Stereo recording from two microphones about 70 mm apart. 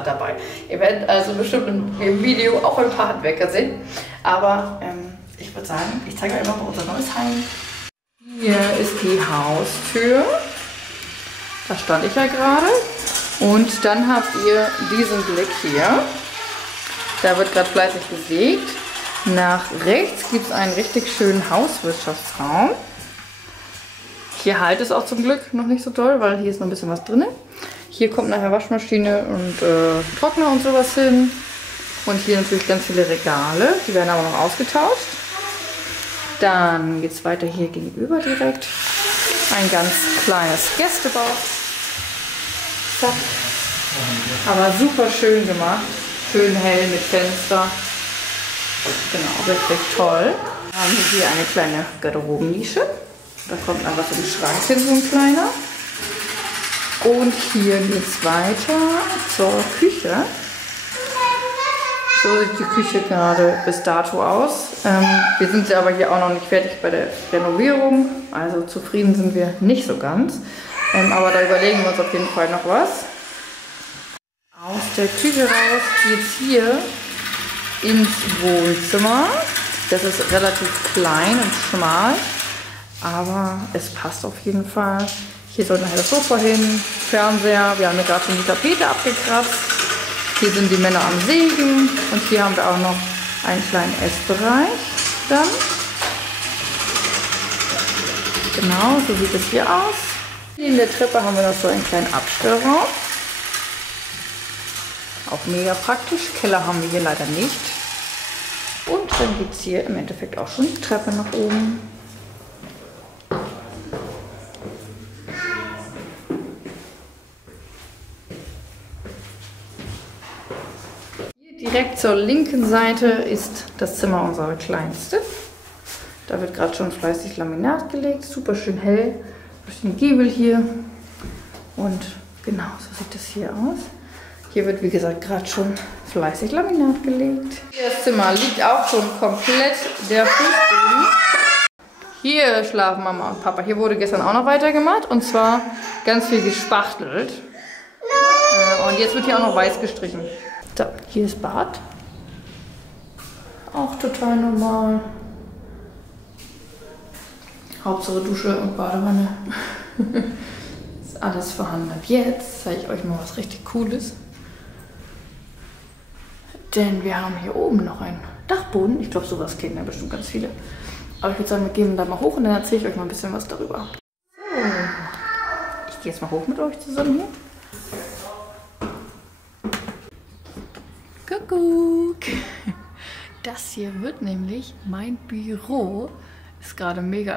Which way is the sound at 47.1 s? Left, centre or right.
Centre.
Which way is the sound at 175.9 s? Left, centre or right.
Centre.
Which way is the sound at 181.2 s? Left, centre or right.
Centre.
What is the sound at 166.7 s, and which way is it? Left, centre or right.
A woman's voice, left.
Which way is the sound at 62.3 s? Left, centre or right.
Centre.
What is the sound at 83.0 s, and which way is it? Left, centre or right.
Speech, centre.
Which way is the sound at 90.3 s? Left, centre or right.
Centre.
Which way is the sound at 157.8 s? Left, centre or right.
Centre.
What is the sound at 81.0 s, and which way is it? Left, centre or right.
Speech, centre.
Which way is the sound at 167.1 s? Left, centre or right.
Centre.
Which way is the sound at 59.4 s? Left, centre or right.
Centre.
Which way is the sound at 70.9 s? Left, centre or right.
Centre.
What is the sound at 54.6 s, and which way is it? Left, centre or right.
Speech, centre.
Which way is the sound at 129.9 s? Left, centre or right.
Centre.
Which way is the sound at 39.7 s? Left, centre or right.
Right.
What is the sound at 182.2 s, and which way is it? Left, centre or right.
Speech, centre.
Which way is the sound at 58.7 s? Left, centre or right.
Centre.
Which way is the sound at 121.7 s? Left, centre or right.
Centre.